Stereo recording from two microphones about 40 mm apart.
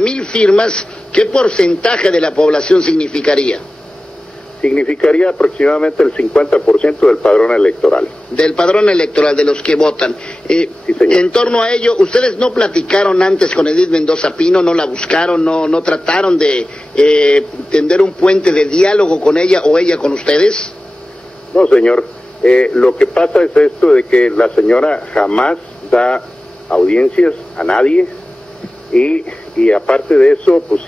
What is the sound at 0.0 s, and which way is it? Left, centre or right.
A man's voice, left.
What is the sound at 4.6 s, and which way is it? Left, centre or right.
A man's voice, left.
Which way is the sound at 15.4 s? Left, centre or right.
Left.